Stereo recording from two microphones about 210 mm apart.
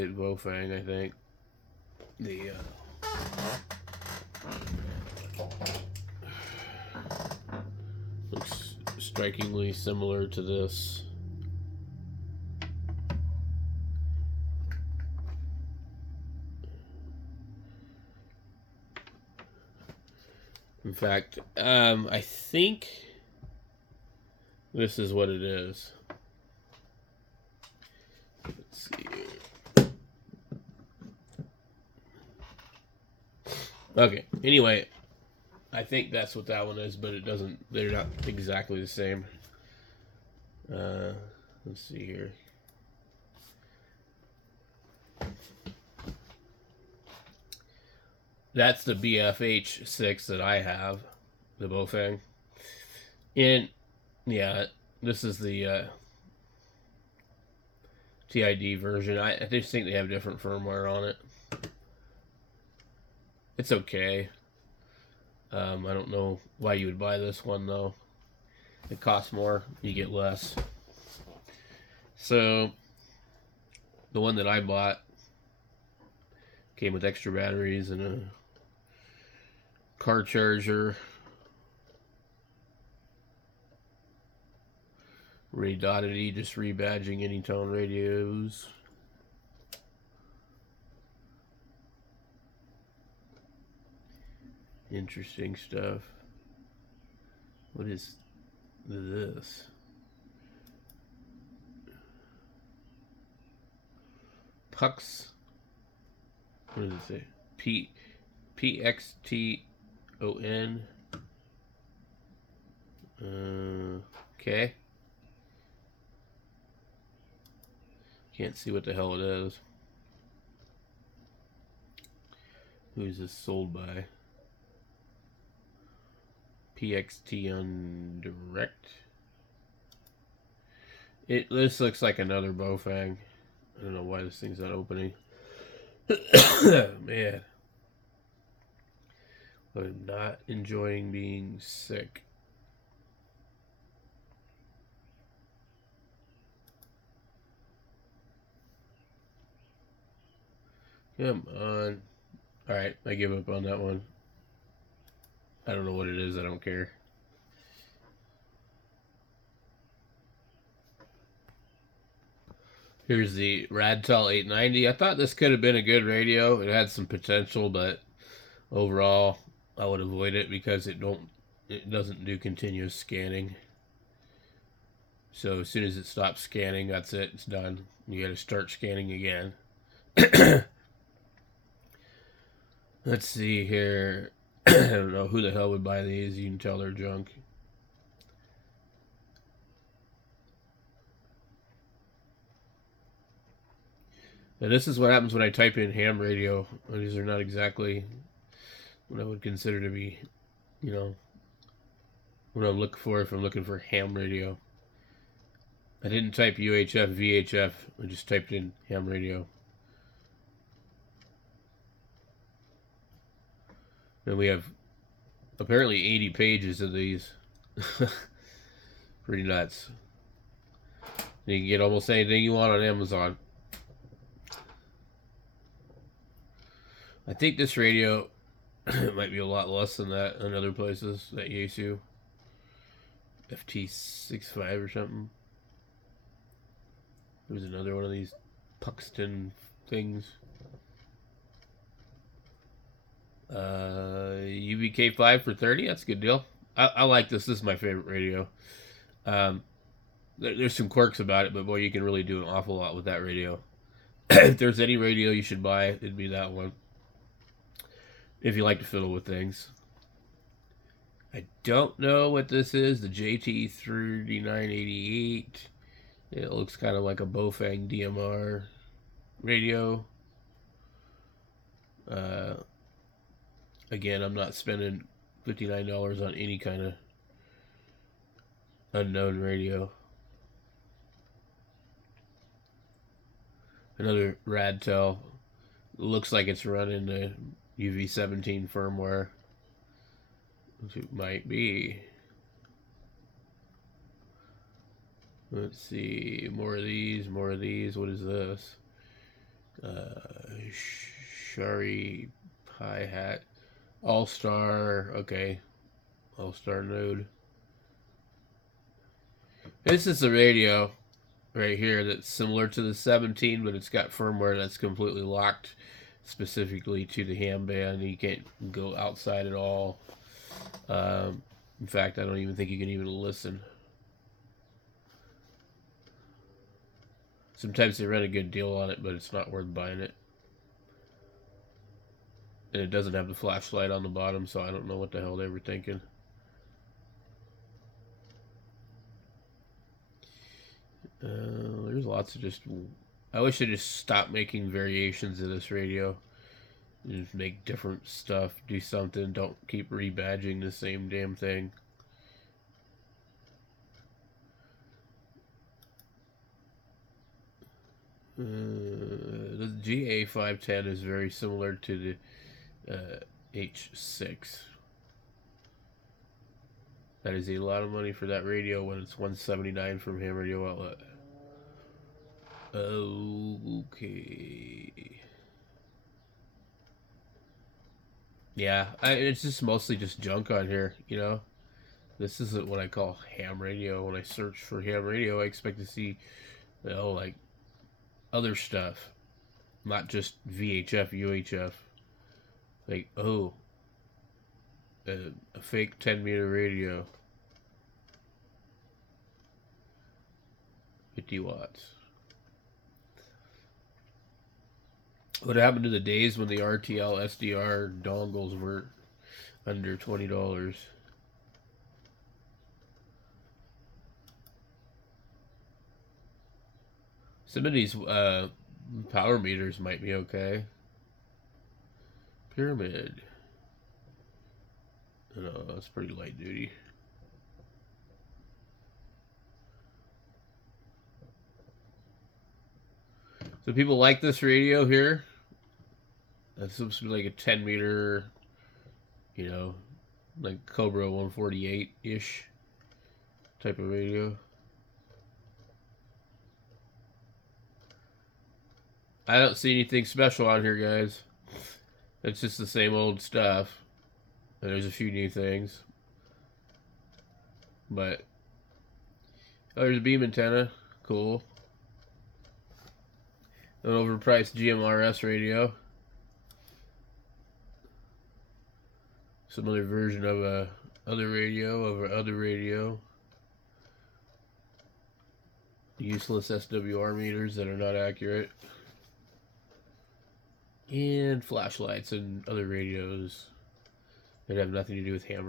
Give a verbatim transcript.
Baofeng, I think. The uh, looks strikingly similar to this. In fact, um, I think this is what it is. Let's see here. Okay, anyway, I think that's what that one is, but it doesn't, they're not exactly the same. Uh, let's see here. That's the B F H six that I have, the Baofeng. And, yeah, this is the uh, T I D version. I, I just think they have different firmware on it. It's okay. Um, I don't know why you would buy this one, though. It costs more, you get less. So, the one that I bought came with extra batteries and a car charger, Ray Dottity, just rebadging Anytone radios. Interesting stuff. What is this? Pucks. What does it say? P P X T O N. Uh, okay. Can't see what the hell it is. Who's this sold by? P X T on direct. It this looks like another Baofeng. I don't know why this thing's not opening. Man, I'm not enjoying being sick. Come on. Alright, I give up on that one. I don't know what it is, I don't care. Here's the Radtel eight ninety. I thought this could have been a good radio. It had some potential, but overall, I would avoid it because it don't, it doesn't do continuous scanning. So as soon as it stops scanning, that's it. It's done. You got to start scanning again. Let's see here. I don't know who the hell would buy these. You can tell they're junk. And this is what happens when I type in ham radio. These are not exactly what I would consider to be, you know, what I'm looking for if I'm looking for ham radio. I didn't type U H F, V H F. I just typed in ham radio. And we have apparently eighty pages of these. Pretty nuts. You can get almost anything you want on Amazon. I think this radio might be a lot less than that in other places, that Yaesu. F T sixty-five or something. There's another one of these Puxton things. Uh, U V K five for thirty. That's a good deal. I, I like this. This is my favorite radio. Um, there, there's some quirks about it, but boy, you can really do an awful lot with that radio. If there's any radio you should buy, it'd be that one. If you like to fiddle with things. I don't know what this is, the J T thirty-nine eighty-eight. It looks kind of like a Bofang D M R radio. Uh, again, I'm not spending fifty-nine dollars on any kind of unknown radio. Another Radtel. Looks like it's running the U V seventeen firmware. Which it might be. Let's see. More of these. More of these. What is this? Uh, Shari Hi-Hat. All-Star. Okay. All-Star node. This is a radio right here that's similar to the seventeen, but it's got firmware that's completely locked specifically to the ham band. You can't go outside at all. Um, in fact, I don't even think you can even listen. Sometimes they run a good deal on it, but it's not worth buying it. And it doesn't have the flashlight on the bottom, so I don't know what the hell they were thinking. Uh, there's lots of just... I wish they just stopped making variations of this radio. Just make different stuff, do something, don't keep rebadging the same damn thing. Uh, the G A five ten is very similar to the uh, H six. That is a lot of money for that radio when it's one seventy-nine from Ham Radio Outlet. Okay. Yeah, I, it's just mostly just junk on here, you know. This isn't what I call ham radio. When I search for ham radio, I expect to see, you know, like other stuff, not just V H F, U H F. Like, oh, a, a fake ten meter radio, fifty watts. What happened to the days when the R T L S D R dongles were under twenty dollars? Some of these uh, power meters might be okay. Pyramid. No, that's pretty light duty. So people like this radio here. That's supposed to be like a ten meter, you know, like Cobra one forty-eight-ish type of radio. I don't see anything special on here, guys. It's just the same old stuff. And there's a few new things. But, oh, there's a beam antenna. Cool. An overpriced G M R S radio. Some other version of a other radio over other radio. Useless S W R meters that are not accurate. And flashlights and other radios that have nothing to do with ham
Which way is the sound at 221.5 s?
55° left (ahead or behind).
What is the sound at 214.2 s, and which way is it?
Speech, 55° left (ahead or behind).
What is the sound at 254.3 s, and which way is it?
Speech, 55° left (ahead or behind).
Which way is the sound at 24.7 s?
40° left (ahead or behind).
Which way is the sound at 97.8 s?
55° left (ahead or behind).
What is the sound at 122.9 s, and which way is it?
Speech, 50° left (ahead or behind).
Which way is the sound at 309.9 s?
55° left (ahead or behind).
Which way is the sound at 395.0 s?
55° left (ahead or behind).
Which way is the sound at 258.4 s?
50° left (ahead or behind).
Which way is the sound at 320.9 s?
55° left (ahead or behind).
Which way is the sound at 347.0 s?
55° left (ahead or behind).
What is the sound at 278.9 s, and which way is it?
Speech, 55° left (ahead or behind).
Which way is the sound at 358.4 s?
55° left (ahead or behind).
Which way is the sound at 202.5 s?
55° left (ahead or behind).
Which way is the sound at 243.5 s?
55° left (ahead or behind).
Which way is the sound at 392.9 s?
50° left (ahead or behind).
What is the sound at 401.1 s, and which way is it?
Speech, 50° left (ahead or behind).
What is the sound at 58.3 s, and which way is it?
Speech, 55° left (ahead or behind).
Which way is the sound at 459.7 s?
55° left (ahead or behind).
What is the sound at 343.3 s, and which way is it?
Speech, 55° left (ahead or behind).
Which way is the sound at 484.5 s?
55° left (ahead or behind).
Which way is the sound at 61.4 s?
35° left (ahead or behind).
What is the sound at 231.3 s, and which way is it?
Speech, 55° left (ahead or behind).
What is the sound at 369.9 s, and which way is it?
Speech, 55° left (ahead or behind).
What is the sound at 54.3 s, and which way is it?
Speech, 55° left (ahead or behind).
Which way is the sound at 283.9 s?
55° left (ahead or behind).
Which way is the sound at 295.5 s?
55° left (ahead or behind).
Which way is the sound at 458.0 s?
55° left (ahead or behind).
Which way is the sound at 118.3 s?
50° left (ahead or behind).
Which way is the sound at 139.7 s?
50° left (ahead or behind).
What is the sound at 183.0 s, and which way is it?
Speech, 55° left (ahead or behind).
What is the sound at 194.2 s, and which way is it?
Speech, 55° left (ahead or behind).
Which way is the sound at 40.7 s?
60° left (ahead or behind).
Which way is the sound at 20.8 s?
45° left (ahead or behind).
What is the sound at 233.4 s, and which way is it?
Speech, 55° left (ahead or behind).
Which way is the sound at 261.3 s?
55° left (ahead or behind).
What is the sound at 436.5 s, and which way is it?
Speech, 55° left (ahead or behind).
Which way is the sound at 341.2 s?
55° left (ahead or behind).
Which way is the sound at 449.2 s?
55° left (ahead or behind).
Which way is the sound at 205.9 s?
55° left (ahead or behind).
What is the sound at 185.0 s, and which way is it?
Speech, 55° left (ahead or behind).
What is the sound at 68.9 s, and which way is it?
Speech, 55° left (ahead or behind).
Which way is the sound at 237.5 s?
55° left (ahead or behind).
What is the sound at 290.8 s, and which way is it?
Speech, 55° left (ahead or behind).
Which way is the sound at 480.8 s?
50° left (ahead or behind).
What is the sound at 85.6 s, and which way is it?
Speech, 50° left (ahead or behind).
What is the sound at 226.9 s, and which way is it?
Speech, 55° left (ahead or behind).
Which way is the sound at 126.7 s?
50° left (ahead or behind).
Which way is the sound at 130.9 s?
55° left (ahead or behind).